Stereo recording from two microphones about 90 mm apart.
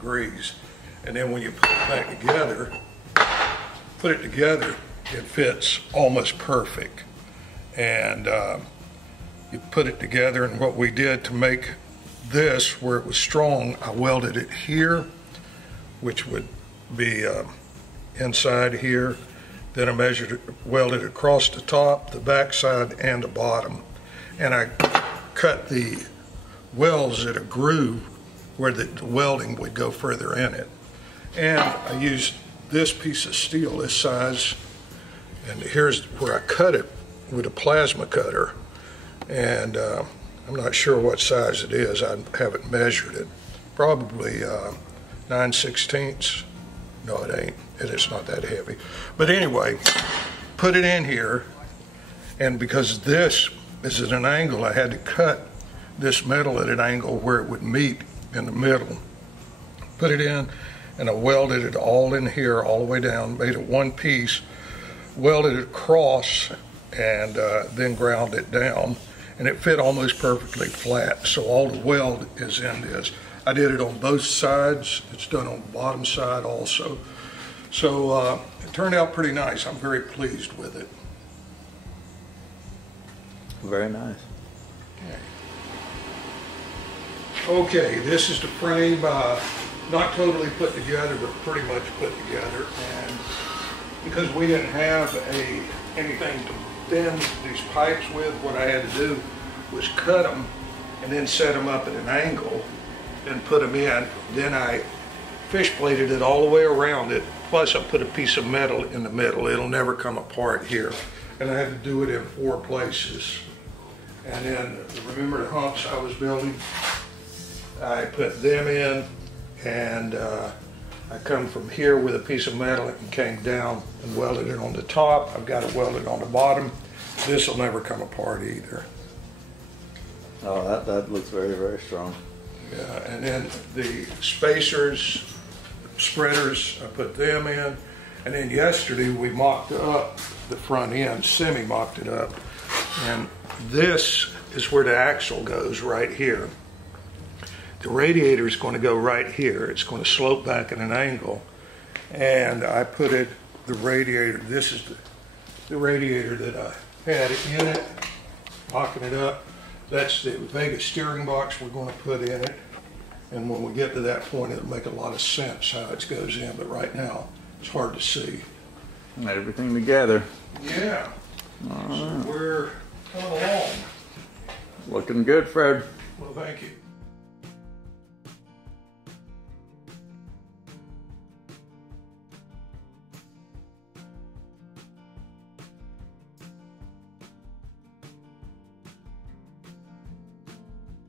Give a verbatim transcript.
degrees. And then when you put it back together, put it together, it fits almost perfect. And uh, you put it together, and what we did to make this where it was strong, I welded it here, which would be uh, inside here. Then I measured it, welded it across the top, the back side, and the bottom. And I cut the welds at a groove where the welding would go further in it. And I used this piece of steel, this size, and here's where I cut it with a plasma cutter. And uh, I'm not sure what size it is, I haven't measured it. Probably uh, nine sixteenths. No, it ain't. It's not that heavy. But anyway, put it in here, and because this is at an angle, I had to cut this metal at an angle where it would meet in the middle. Put it in, and I welded it all in here, all the way down, made it one piece, welded it across, and uh, then ground it down, and it fit almost perfectly flat. So all the weld is in this. I did it on both sides. It's done on the bottom side also. So uh, it turned out pretty nice. I'm very pleased with it. Very nice. Okay, this is the frame, uh, not totally put together, but pretty much put together. And because we didn't have a anything to bend these pipes with, what I had to do was cut them and then set them up at an angle and put them in. Then I fish plated it all the way around it. Plus I put a piece of metal in the middle. It'll never come apart here. And I had to do it in four places. And then remember the humps I was building? I put them in, and uh, I come from here with a piece of metal and came down and welded it on the top. I've got it welded on the bottom. This will never come apart either. Oh, that, that looks very, very strong. Yeah, and then the spacers, spreaders, I put them in. And then yesterday we mocked up the front end, semi-mocked it up. And this is where the axle goes, right here. The radiator is going to go right here. It's going to slope back at an angle. And I put it, the radiator, this is the, the radiator that I had in it, mocking it up. That's the Vega steering box we're going to put in it. And when we get to that point, it'll make a lot of sense how it goes in. But right now, it's hard to see. Got everything together. Yeah. All right. So we're coming along. Looking good, Fred. Well, thank you.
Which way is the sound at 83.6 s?
20° left (ahead or behind).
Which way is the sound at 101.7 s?
5° right (ahead or behind).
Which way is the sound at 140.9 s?
15° left (ahead or behind).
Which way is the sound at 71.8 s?
15° right (ahead or behind).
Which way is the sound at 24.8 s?
5° right (ahead or behind).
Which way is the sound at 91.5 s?
25° right (ahead or behind).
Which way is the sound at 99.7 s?
15° right (ahead or behind).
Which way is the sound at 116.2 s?
15° right (ahead or behind).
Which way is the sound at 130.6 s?
15° left (ahead or behind).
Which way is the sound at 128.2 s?
35° right (ahead or behind).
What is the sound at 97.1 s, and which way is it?
Speech, 15° right (ahead or behind).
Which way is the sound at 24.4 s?
10° left (ahead or behind).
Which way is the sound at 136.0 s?
30° right (ahead or behind).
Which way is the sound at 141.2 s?
30° left (ahead or behind).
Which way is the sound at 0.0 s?
5° right (ahead or behind).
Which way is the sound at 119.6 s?
5° right (ahead or behind).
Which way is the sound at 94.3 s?
10° right (ahead or behind).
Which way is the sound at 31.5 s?
15° right (ahead or behind).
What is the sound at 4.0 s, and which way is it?
A man's voice, centre (ahead or behind).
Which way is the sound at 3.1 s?
5° right (ahead or behind).